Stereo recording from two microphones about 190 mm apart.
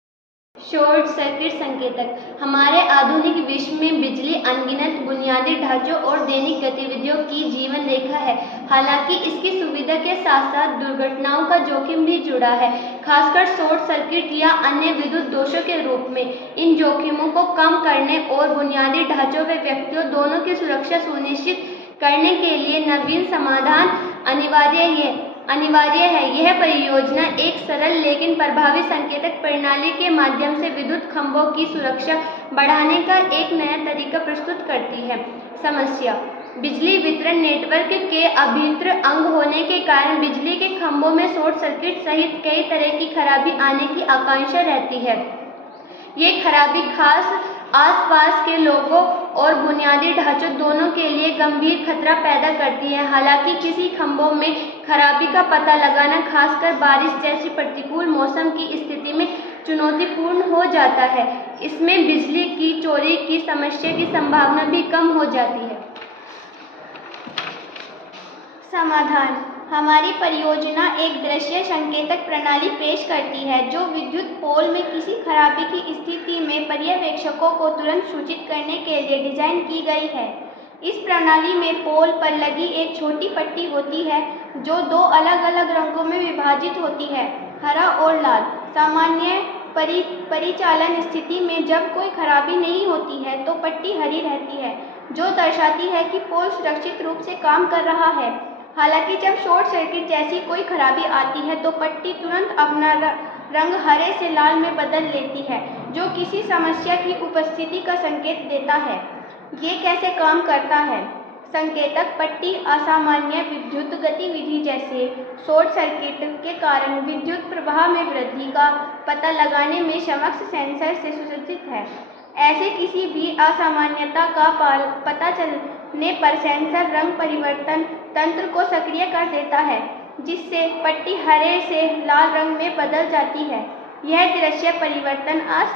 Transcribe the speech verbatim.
Short circuit संकेतक हमारे आधुनिक विश्व में बिजली अनगिनत बुनियादी ढांचों और दैनिक गतिविधियों की जीवन रेखा है। हालांकि इसकी सुविधा के साथ साथ दुर्घटनाओं का जोखिम भी जुड़ा है, खासकर शॉर्ट सर्किट या अन्य विद्युत दोषों के रूप में। इन जोखिमों को कम करने और बुनियादी ढांचों व व्यक्तियों दोनों की सुरक्षा सुनिश्चित करने के लिए नवीन समाधान अनिवार्य है अनिवार्य है यह परियोजना एक सरल लेकिन प्रभावी संकेतक प्रणाली के माध्यम से विद्युत खंभों की सुरक्षा बढ़ाने का एक नया तरीका प्रस्तुत करती है। समस्या बिजली वितरण नेटवर्क के अभिन्न अंग होने के कारण बिजली के खंभों में शॉर्ट सर्किट सहित कई तरह की खराबी आने की आशंका रहती है। ये खराबी खास आसपास के लोगों और बुनियादी ढांचों दोनों के लिए गंभीर खतरा पैदा करती है। हालांकि किसी खंभों में खराबी का पता लगाना खासकर बारिश जैसी प्रतिकूल मौसम की स्थिति में चुनौतीपूर्ण हो जाता है। इसमें बिजली की चोरी की समस्या की संभावना भी कम हो जाती है। समाधान हमारी परियोजना एक दृश्य संकेतक प्रणाली पेश करती है जो विद्युत पोल में किसी खराबी की स्थिति में पर्यवेक्षकों को तुरंत सूचित करने के लिए डिज़ाइन की गई है। इस प्रणाली में पोल पर लगी एक छोटी पट्टी होती है जो दो अलग अलग रंगों में विभाजित होती है, हरा और लाल। सामान्य परि परिचालन स्थिति में जब कोई खराबी नहीं होती है तो पट्टी हरी रहती है, जो दर्शाती है कि पोल सुरक्षित रूप से काम कर रहा है। हालांकि जब शॉर्ट सर्किट जैसी कोई खराबी आती है तो पट्टी तुरंत अपना रंग हरे से लाल में बदल लेती है, जो किसी समस्या की उपस्थिति का संकेत देता है। ये कैसे काम करता है? संकेतक पट्टी असामान्य विद्युत गतिविधि जैसे शॉर्ट सर्किट के कारण विद्युत प्रवाह में वृद्धि का पता लगाने में सक्षम सेंसर से सुसज्जित है। ऐसे किसी भी असामान्यता का पता चलने पर सेंसर रंग परिवर्तन तंत्र को सक्रिय कर देता है, जिससे पट्टी हरे से लाल रंग में बदल जाती है। यह दृश्य परिवर्तन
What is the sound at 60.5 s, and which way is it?
A woman's voice, 10° right (ahead or behind).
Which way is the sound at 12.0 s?
15° right (ahead or behind).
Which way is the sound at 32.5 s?
15° right (ahead or behind).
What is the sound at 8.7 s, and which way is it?
A woman's voice, 15° right (ahead or behind).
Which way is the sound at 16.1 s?
15° right (ahead or behind).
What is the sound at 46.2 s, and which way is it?
A woman's voice, 10° right (ahead or behind).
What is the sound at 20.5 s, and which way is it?
A woman's voice, 10° right (ahead or behind).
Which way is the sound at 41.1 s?
10° right (ahead or behind).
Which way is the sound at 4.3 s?
15° right (ahead or behind).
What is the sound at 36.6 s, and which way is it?
A woman's voice, 10° right (ahead or behind).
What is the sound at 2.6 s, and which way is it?
A woman's voice, 20° right (ahead or behind).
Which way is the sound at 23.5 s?
10° right (ahead or behind).